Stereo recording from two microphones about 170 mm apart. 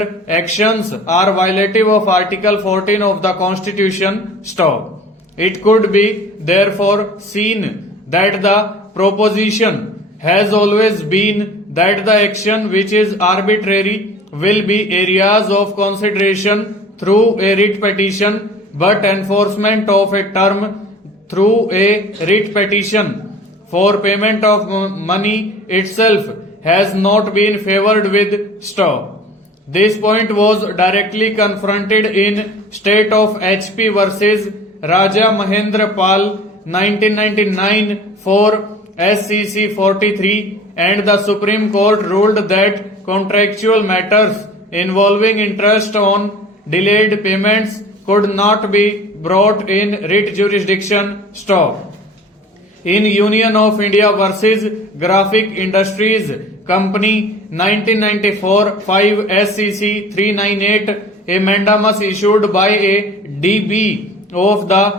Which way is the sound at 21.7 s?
40° left (ahead or behind).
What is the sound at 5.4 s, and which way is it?
A man's voice, 40° left (ahead or behind).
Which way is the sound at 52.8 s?
45° left (ahead or behind).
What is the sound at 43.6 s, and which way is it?
A man's voice, 45° left (ahead or behind).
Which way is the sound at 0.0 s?
45° left (ahead or behind).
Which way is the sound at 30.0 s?
40° left (ahead or behind).